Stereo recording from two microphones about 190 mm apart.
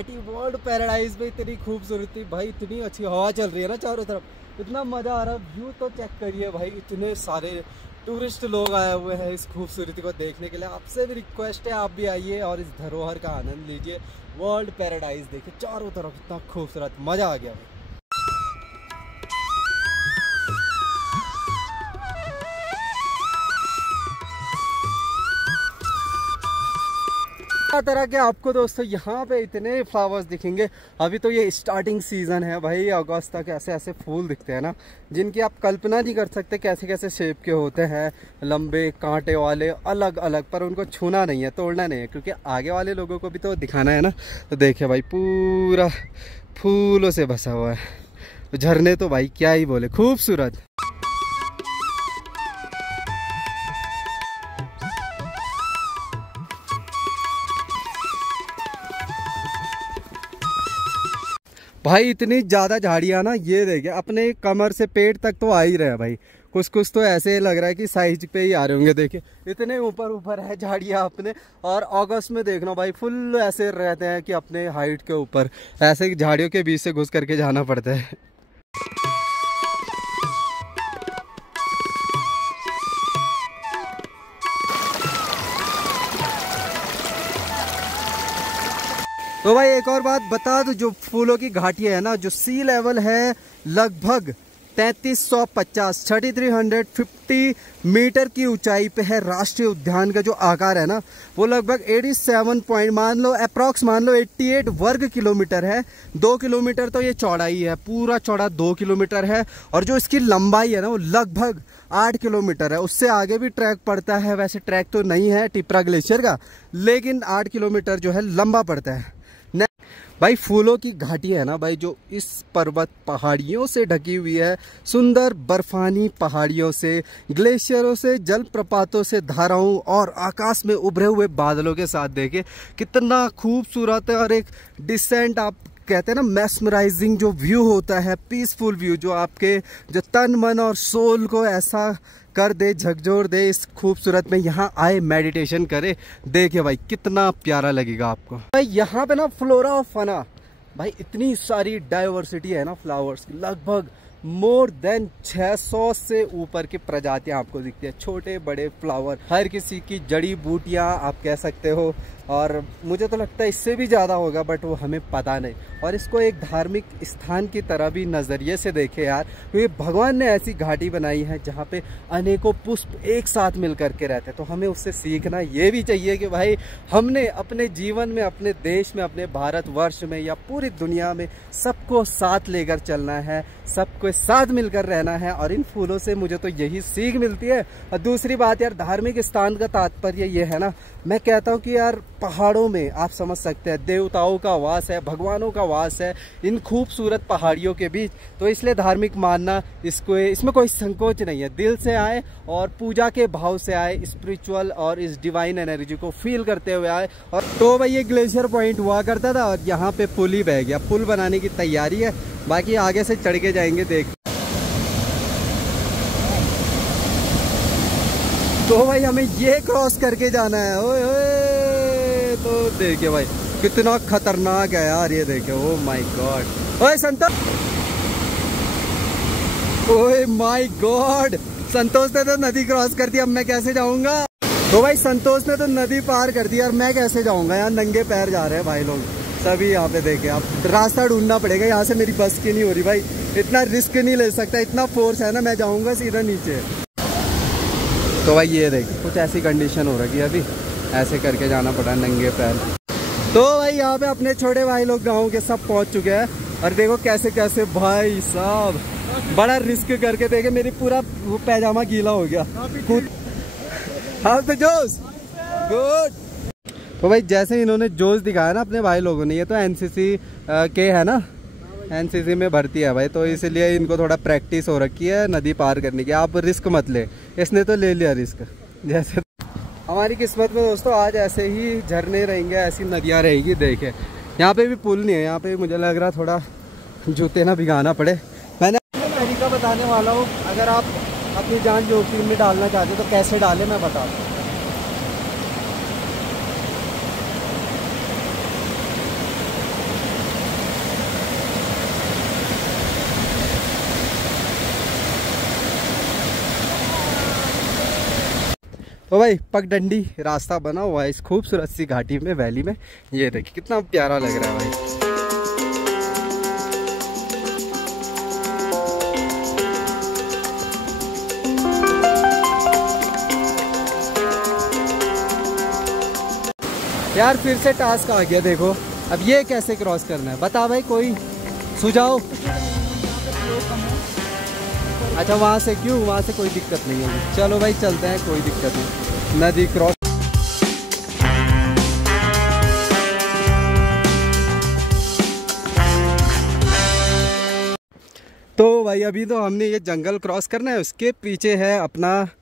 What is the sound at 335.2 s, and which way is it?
Speech, 5° right (ahead or behind).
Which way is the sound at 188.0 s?
10° right (ahead or behind).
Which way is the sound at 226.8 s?
10° right (ahead or behind).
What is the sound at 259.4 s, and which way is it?
Speech, centre (ahead or behind).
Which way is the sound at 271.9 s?
5° left (ahead or behind).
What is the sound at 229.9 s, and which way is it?
Speech, 5° right (ahead or behind).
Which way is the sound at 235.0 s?
15° right (ahead or behind).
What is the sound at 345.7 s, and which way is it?
Music, centre (ahead or behind).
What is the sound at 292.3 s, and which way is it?
Speech, 25° right (ahead or behind).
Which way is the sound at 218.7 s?
5° right (ahead or behind).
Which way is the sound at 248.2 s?
5° right (ahead or behind).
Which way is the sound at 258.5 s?
5° right (ahead or behind).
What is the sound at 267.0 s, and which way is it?
Speech, 5° right (ahead or behind).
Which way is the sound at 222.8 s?
5° right (ahead or behind).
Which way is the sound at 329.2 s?
Centre (ahead or behind).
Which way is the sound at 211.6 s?
Centre (ahead or behind).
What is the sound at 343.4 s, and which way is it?
Music, centre (ahead or behind).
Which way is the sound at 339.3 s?
5° left (ahead or behind).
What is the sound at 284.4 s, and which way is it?
Speech, centre (ahead or behind).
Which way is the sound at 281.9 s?
10° right (ahead or behind).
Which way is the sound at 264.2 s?
10° right (ahead or behind).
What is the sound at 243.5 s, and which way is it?
Speech, 15° right (ahead or behind).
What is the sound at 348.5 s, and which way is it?
A man's voice, 10° right (ahead or behind).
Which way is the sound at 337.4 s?
Centre (ahead or behind).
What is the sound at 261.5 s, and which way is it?
Speech, 10° right (ahead or behind).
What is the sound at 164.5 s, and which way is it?
Speech, 10° right (ahead or behind).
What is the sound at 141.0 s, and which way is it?
Speech, 10° right (ahead or behind).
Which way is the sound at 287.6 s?
5° left (ahead or behind).